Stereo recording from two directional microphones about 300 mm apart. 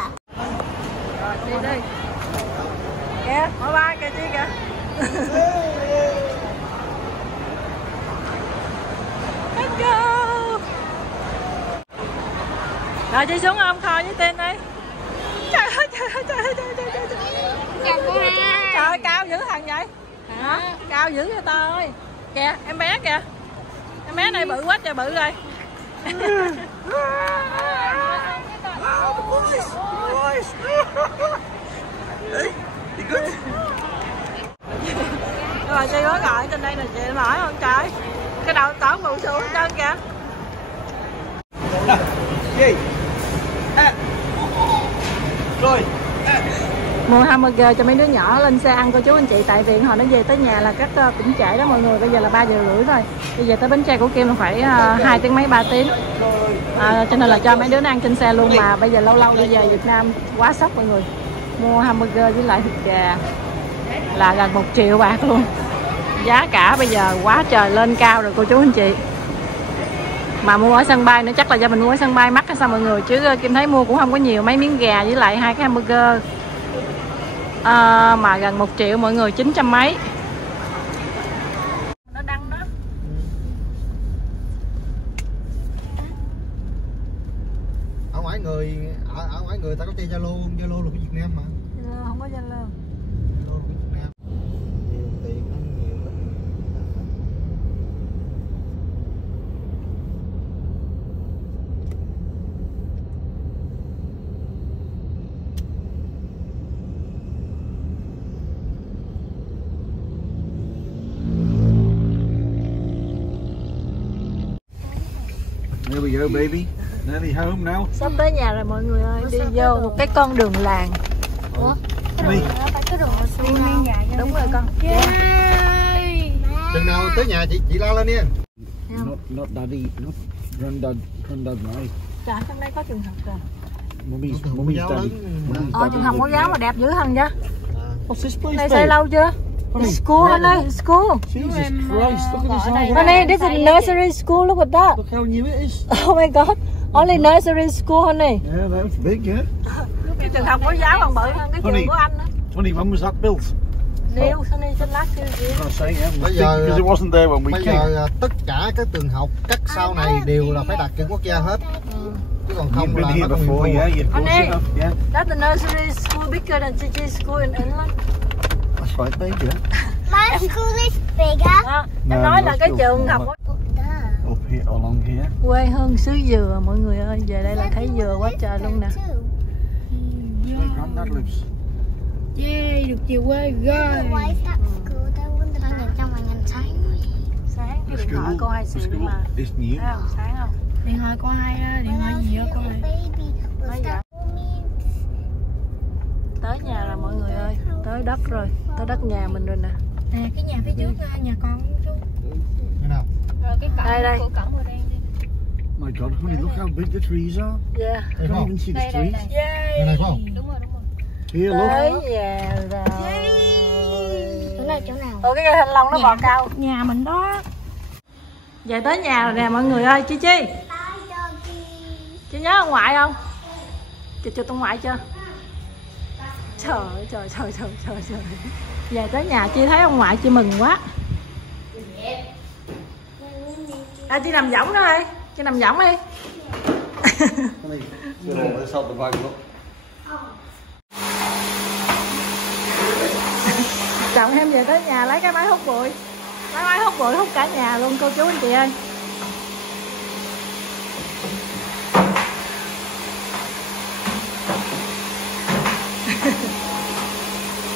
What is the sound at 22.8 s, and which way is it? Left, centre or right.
Speech, centre.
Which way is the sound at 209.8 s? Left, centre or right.
Right.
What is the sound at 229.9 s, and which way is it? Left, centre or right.
Speech, right.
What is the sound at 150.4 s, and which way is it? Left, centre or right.
Speech, centre.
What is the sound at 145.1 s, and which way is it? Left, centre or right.
Speech, right.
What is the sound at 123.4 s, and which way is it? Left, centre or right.
Speech, right.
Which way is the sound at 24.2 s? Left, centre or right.
Centre.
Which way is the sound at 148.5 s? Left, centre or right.
Right.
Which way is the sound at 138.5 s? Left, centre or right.
Centre.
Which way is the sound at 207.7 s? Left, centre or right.
Centre.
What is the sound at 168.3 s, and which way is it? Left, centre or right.
Vehicle, centre.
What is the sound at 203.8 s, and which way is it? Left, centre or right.
Speech, centre.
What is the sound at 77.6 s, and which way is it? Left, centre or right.
A woman's voice, centre.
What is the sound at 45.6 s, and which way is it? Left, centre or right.
Vehicle, centre.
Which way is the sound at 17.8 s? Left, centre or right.
Centre.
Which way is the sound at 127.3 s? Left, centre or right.
Centre.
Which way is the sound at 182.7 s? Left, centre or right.
Right.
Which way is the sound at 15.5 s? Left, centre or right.
Centre.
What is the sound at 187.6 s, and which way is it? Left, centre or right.
Speech, centre.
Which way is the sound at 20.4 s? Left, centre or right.
Centre.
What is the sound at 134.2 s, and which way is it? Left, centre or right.
Speech, right.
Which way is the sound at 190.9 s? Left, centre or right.
Right.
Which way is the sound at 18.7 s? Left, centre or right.
Centre.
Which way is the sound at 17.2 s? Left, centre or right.
Left.